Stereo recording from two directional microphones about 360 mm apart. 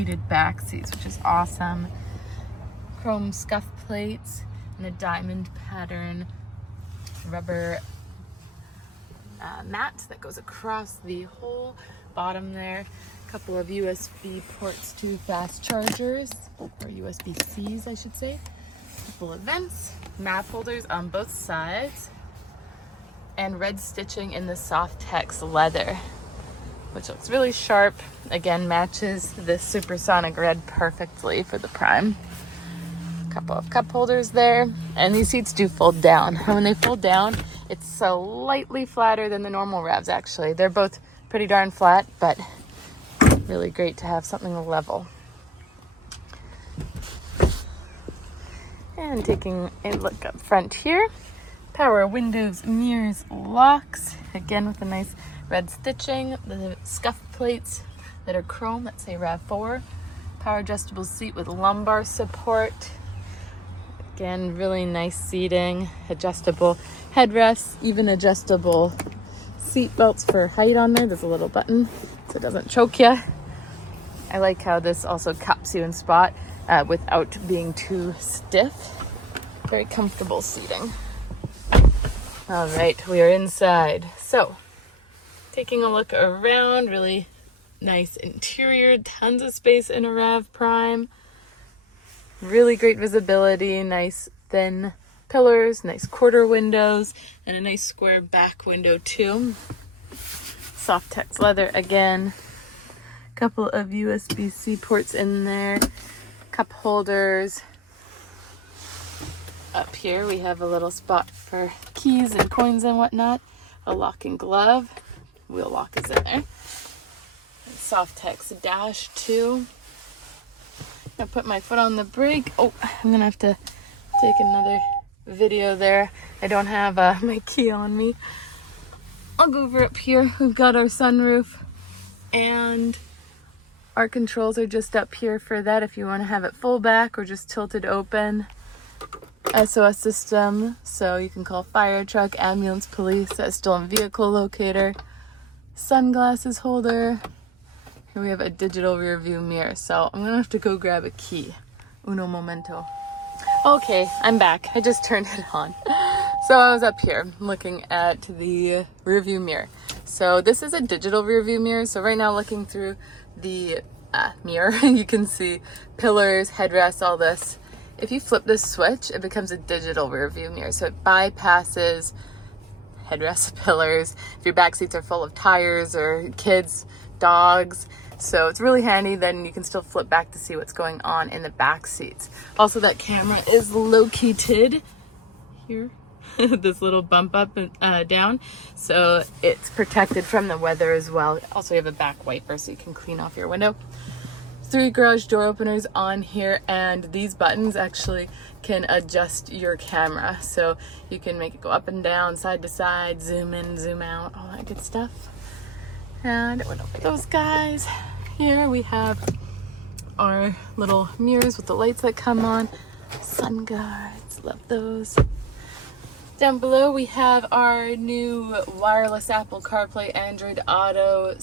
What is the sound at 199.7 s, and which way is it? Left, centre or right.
Speech, centre.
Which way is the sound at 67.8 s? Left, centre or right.
Centre.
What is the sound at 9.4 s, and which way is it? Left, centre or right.
A woman's voice, centre.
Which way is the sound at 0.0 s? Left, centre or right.
Centre.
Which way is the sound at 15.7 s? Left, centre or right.
Centre.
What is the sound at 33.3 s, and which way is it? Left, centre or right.
Speech, centre.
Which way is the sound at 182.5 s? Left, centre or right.
Centre.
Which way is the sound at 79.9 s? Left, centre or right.
Centre.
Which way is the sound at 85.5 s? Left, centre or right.
Centre.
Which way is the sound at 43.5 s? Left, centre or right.
Centre.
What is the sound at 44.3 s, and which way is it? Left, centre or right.
Speech, centre.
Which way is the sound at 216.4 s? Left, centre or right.
Centre.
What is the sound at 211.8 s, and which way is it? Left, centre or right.
Speech, centre.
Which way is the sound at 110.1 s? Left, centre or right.
Right.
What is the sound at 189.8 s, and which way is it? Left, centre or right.
Speech, centre.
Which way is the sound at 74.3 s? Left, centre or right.
Centre.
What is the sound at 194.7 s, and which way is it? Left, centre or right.
Speech, centre.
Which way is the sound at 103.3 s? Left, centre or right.
Centre.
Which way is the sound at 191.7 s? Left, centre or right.
Centre.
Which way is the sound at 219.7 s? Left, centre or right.
Centre.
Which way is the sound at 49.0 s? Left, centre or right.
Centre.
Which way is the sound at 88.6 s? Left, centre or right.
Left.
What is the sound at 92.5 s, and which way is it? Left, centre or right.
Speech, centre.